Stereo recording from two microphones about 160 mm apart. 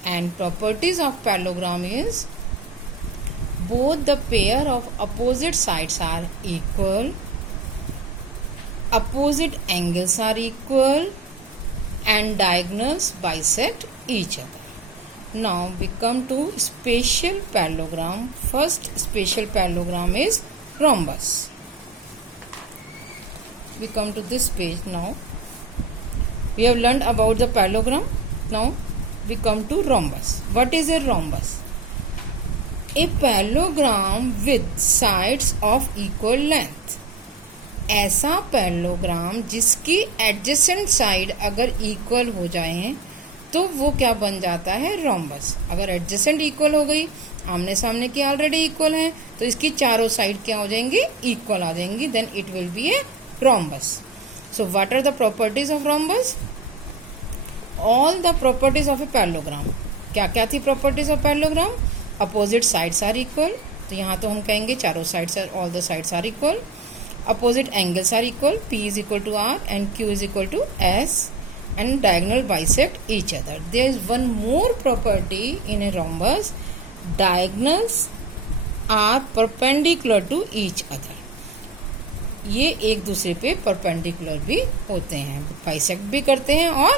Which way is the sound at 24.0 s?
45° right (ahead or behind).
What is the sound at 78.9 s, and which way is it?
A woman's voice, 40° right (ahead or behind).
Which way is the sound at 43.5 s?
50° right (ahead or behind).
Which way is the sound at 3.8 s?
45° right (ahead or behind).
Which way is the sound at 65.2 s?
50° right (ahead or behind).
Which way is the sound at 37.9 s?
55° right (ahead or behind).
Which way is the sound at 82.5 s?
45° right (ahead or behind).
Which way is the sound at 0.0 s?
50° right (ahead or behind).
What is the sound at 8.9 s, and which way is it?
A woman's voice, 45° right (ahead or behind).